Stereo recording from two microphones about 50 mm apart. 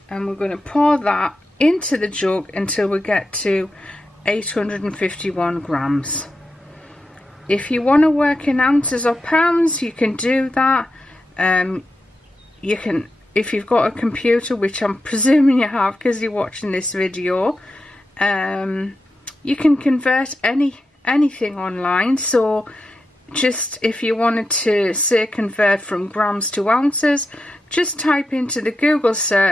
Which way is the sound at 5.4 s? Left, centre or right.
Centre.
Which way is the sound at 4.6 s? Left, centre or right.
Left.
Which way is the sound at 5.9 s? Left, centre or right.
Left.